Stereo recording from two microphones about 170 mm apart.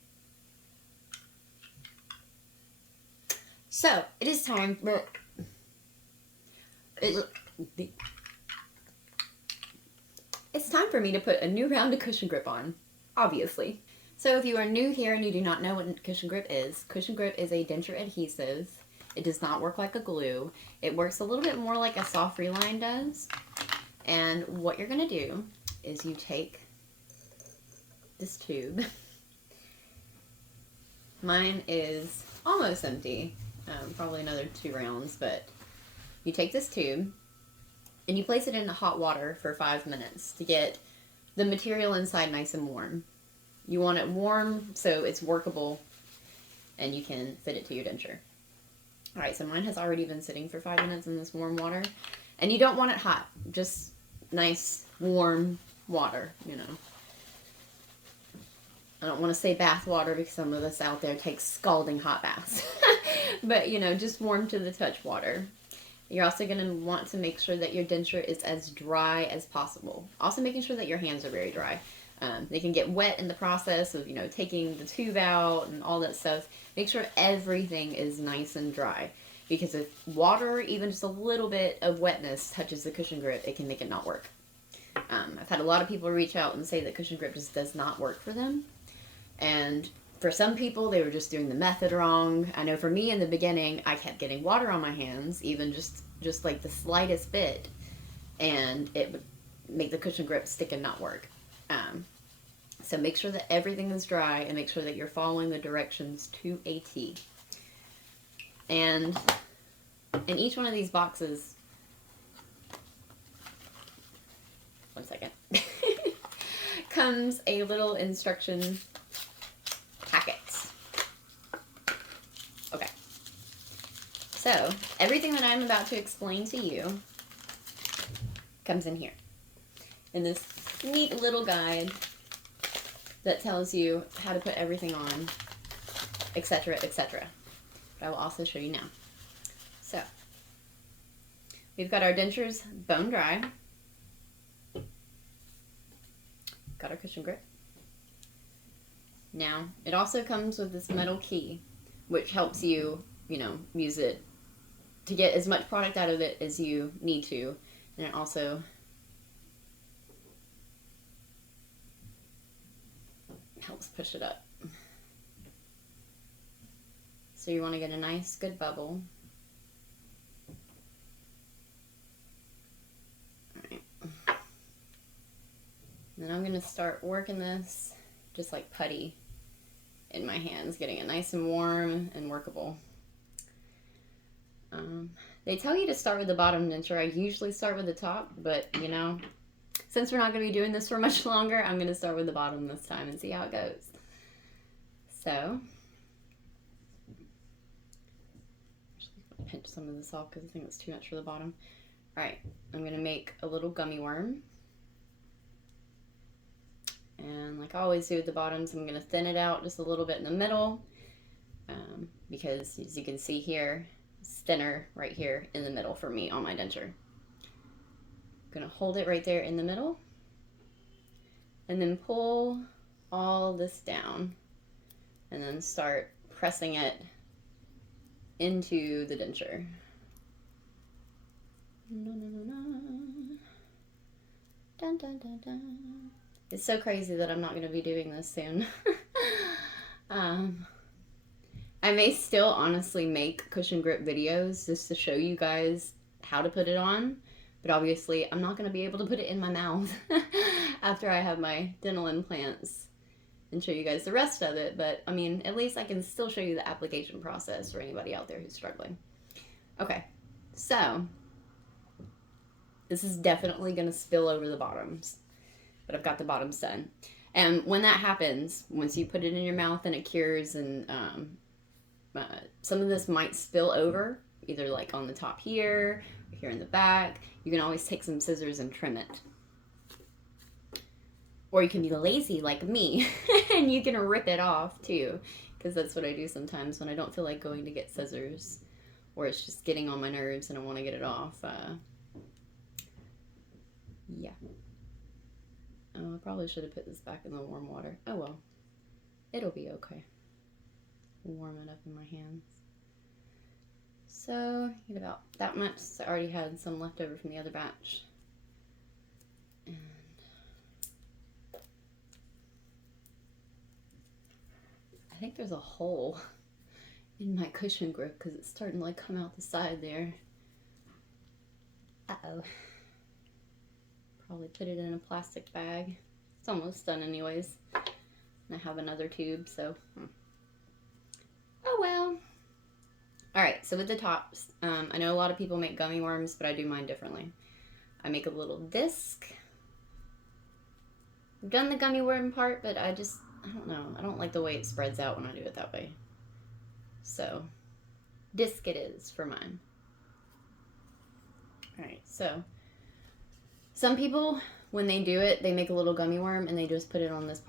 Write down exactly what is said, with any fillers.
So, it is time for... It, it's time for me to put a new round of cushion grip on, obviously. So if you are new here and you do not know what cushion grip is, cushion grip is a denture adhesive. It does not work like a glue. It works a little bit more like a soft Reline does. And what you're going to do is you take this tube. Mine is almost empty. Um, probably another two rounds, but you take this tube and you place it in hot water for five minutes to get the material inside nice and warm. You want it warm so it's workable and you can fit it to your denture. Alright, so mine has already been sitting for five minutes in this warm water. And you don't want it hot, just nice warm water, you know. I don't want to say bath water because some of us out there take scalding hot baths. But, you know, just warm to the touch water. You're also going to want to make sure that your denture is as dry as possible. Also making sure that your hands are very dry. Um, they can get wet in the process of, you know, taking the tube out and all that stuff. Make sure everything is nice and dry. Because if water, even just a little bit of wetness, touches the cushion grip, it can make it not work. Um, I've had a lot of people reach out and say that cushion grip just does not work for them. And for some people, they were just doing the method wrong. I know for me in the beginning, I kept getting water on my hands, even just, just like the slightest bit. And it would make the cushion grip stick and not work. Um, so make sure that everything is dry and make sure that you're following the directions to a T. And in each one of these boxes, one second, comes a little instruction packets. Okay. So everything that I'm about to explain to you comes in here. In this neat little guide that tells you how to put everything on, et cetera, et cetera. But I will also show you now. So, we've got our dentures bone dry. Got our cushion grip. Now, it also comes with this metal key, which helps you, you know, use it to get as much product out of it as you need to. And it also helps push it up. So you want to get a nice good bubble. Alright. Then I'm going to start working this just like putty in my hands, getting it nice and warm and workable. Um, they tell you to start with the bottom denture. I usually start with the top, but, you know, since we're not going to be doing this for much longer, I'm going to start with the bottom this time and see how it goes. So, actually, pinch some of this off because I think it's too much for the bottom. All right, I'm going to make a little gummy worm. And like I always do with the bottoms, I'm going to thin it out just a little bit in the middle um, because, as you can see here, it's thinner right here in the middle for me on my denture. I'm going to hold it right there in the middle and then pull all this down and then start pressing it into the denture. No, no, no, no. Dun, dun, dun, dun. It's so crazy that I'm not going to be doing this soon. um, I may still honestly make cushion grip videos just to show you guys how to put it on. But obviously, I'm not going to be able to put it in my mouth after I have my dental implants and show you guys the rest of it. But, I mean, at least I can still show you the application process for anybody out there who's struggling. Okay, so this is definitely going to spill over the bottoms. But I've got the bottoms done. And when that happens, once you put it in your mouth and it cures and um, uh, some of this might spill over, either like on the top here, or here in the back, you can always take some scissors and trim it. Or you can be lazy like me and you can rip it off too, because that's what I do sometimes when I don't feel like going to get scissors or it's just getting on my nerves and I want to get it off. Uh, yeah. Oh, I probably should have put this back in the warm water. Oh well, it'll be okay. Warm it up in my hands. So, get about that much. So I already had some left over from the other batch. And I think there's a hole in my cushion grip because it's starting to like come out the side there. Uh-oh. Probably put it in a plastic bag. It's almost done anyways. And I have another tube, so. Hmm. Oh well. Alright, so with the tops, um, I know a lot of people make gummy worms, but I do mine differently. I make a little disc. I've done the gummy worm part, but I just, I don't know. I don't like the way it spreads out when I do it that way. So, disc it is for mine. Alright, so. Some people, when they do it, they make a little gummy worm and they just put it on this part.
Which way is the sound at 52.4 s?
15° left (ahead or behind).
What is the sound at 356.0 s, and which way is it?
A woman's voice, 15° left (ahead or behind).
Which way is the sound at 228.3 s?
55° left (ahead or behind).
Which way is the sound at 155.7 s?
15° left (ahead or behind).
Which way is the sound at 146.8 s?
15° left (ahead or behind).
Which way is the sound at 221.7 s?
15° left (ahead or behind).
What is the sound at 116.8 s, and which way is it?
Speech, 20° left (ahead or behind).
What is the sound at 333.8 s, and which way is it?
A woman's voice, 10° left (ahead or behind).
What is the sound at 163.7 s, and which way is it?
Speech, 15° left (ahead or behind).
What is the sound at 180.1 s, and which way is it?
Speech, 15° left (ahead or behind).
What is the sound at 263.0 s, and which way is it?
Speech, 15° left (ahead or behind).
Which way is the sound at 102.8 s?
15° left (ahead or behind).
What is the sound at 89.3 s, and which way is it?
A woman's voice, 15° left (ahead or behind).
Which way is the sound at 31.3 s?
15° left (ahead or behind).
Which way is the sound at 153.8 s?
15° left (ahead or behind).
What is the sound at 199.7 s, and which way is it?
Speech, 15° left (ahead or behind).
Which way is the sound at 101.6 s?
15° left (ahead or behind).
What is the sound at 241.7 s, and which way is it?
Speech, 15° left (ahead or behind).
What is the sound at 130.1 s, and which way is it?
Speech, 15° left (ahead or behind).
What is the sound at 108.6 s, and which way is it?
Speech, 15° left (ahead or behind).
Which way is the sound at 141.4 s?
15° left (ahead or behind).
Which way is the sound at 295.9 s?
15° left (ahead or behind).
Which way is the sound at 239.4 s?
20° left (ahead or behind).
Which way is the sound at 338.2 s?
15° left (ahead or behind).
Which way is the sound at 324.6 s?
15° left (ahead or behind).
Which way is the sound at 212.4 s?
15° left (ahead or behind).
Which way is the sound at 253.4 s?
15° left (ahead or behind).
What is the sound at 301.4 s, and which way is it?
Speech, 15° left (ahead or behind).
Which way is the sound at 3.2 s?
20° left (ahead or behind).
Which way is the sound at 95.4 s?
15° left (ahead or behind).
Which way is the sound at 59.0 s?
15° left (ahead or behind).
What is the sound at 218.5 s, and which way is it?
Speech, 15° left (ahead or behind).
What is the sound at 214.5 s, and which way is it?
Speech, 10° left (ahead or behind).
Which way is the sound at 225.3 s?
15° left (ahead or behind).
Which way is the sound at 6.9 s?
20° left (ahead or behind).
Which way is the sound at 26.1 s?
15° left (ahead or behind).